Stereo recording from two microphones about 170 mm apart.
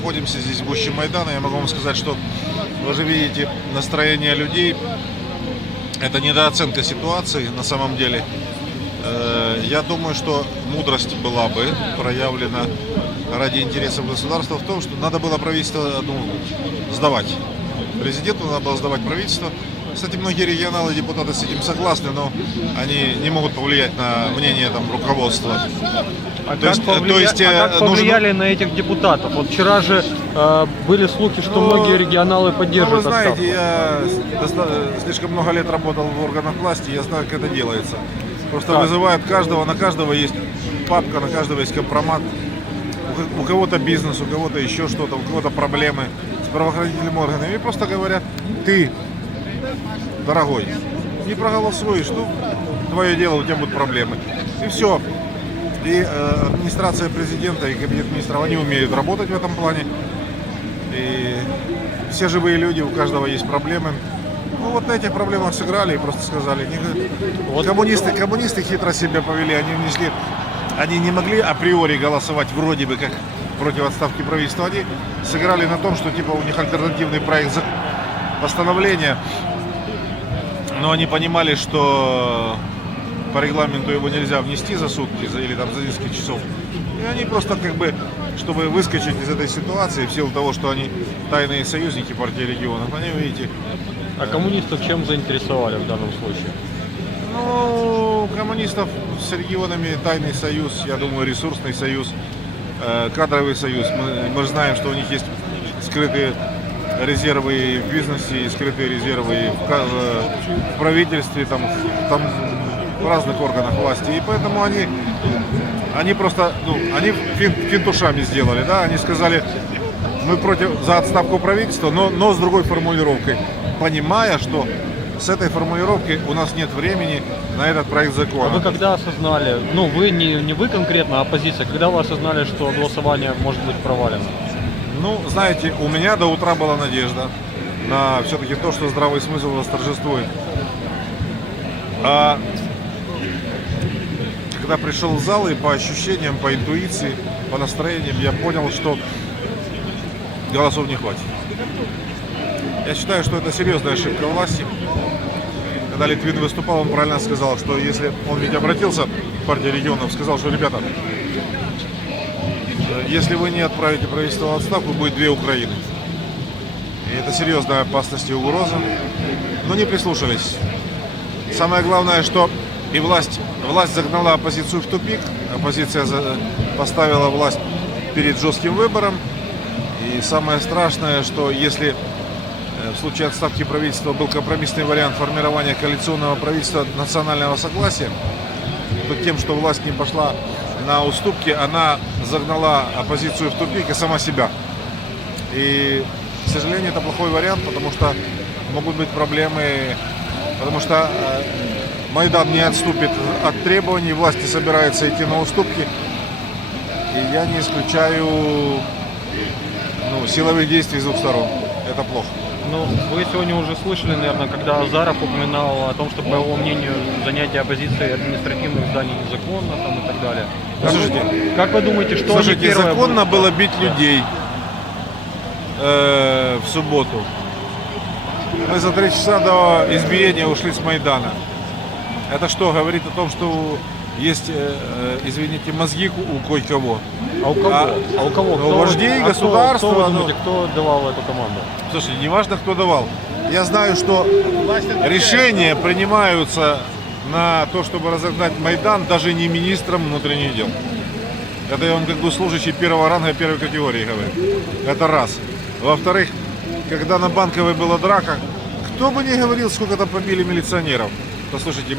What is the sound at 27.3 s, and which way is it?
A man's voice, 15° right (ahead or behind).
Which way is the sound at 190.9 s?
15° right (ahead or behind).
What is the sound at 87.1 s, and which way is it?
Speech, 10° right (ahead or behind).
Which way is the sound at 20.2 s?
15° right (ahead or behind).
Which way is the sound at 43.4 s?
10° right (ahead or behind).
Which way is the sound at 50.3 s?
20° right (ahead or behind).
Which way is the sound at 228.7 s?
20° right (ahead or behind).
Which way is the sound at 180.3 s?
20° right (ahead or behind).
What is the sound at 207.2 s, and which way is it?
Speech, 20° right (ahead or behind).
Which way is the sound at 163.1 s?
10° right (ahead or behind).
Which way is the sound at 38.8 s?
10° right (ahead or behind).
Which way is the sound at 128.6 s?
25° left (ahead or behind).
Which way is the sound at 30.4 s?
25° left (ahead or behind).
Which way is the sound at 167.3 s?
15° right (ahead or behind).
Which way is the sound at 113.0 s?
10° right (ahead or behind).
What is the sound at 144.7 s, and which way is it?
Speech, 10° right (ahead or behind).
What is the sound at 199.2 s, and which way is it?
Speech, 10° right (ahead or behind).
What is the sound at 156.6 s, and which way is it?
Speech, 10° right (ahead or behind).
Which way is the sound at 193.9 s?
20° right (ahead or behind).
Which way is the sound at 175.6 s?
15° right (ahead or behind).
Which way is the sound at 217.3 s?
5° left (ahead or behind).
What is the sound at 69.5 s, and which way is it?
Speech, 5° right (ahead or behind).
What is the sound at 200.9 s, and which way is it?
Speech, 20° right (ahead or behind).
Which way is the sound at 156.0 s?
Centre (ahead or behind).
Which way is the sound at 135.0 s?
10° right (ahead or behind).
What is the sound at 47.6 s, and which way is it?
Speech, 5° right (ahead or behind).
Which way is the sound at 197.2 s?
15° right (ahead or behind).